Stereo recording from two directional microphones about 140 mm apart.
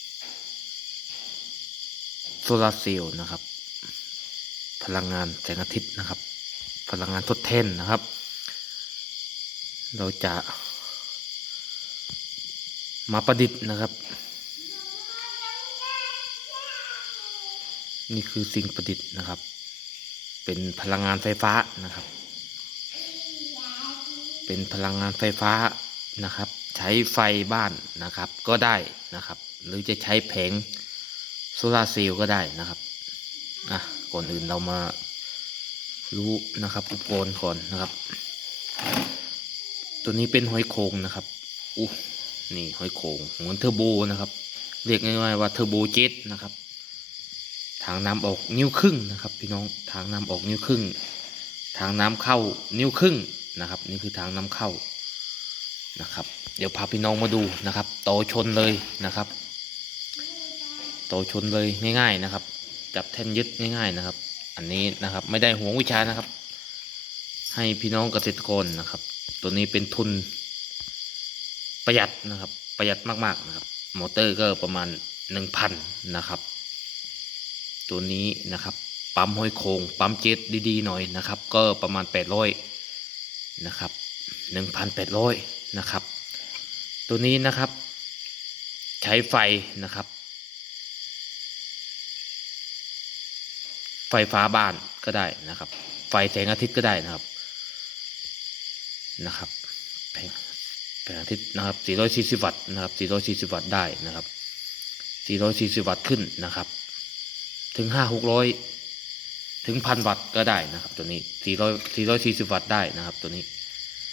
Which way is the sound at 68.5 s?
5° right (ahead or behind).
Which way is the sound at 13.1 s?
20° right (ahead or behind).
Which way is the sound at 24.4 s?
20° right (ahead or behind).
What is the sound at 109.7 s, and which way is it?
Speech, 10° right (ahead or behind).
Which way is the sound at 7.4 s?
20° right (ahead or behind).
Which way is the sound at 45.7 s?
15° right (ahead or behind).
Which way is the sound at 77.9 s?
5° right (ahead or behind).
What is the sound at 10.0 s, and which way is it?
Cricket, 20° right (ahead or behind).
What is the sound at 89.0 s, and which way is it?
Cricket, 10° right (ahead or behind).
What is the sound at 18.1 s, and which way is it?
Cricket, 15° right (ahead or behind).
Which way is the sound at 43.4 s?
5° right (ahead or behind).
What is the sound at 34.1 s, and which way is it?
Speech, 15° right (ahead or behind).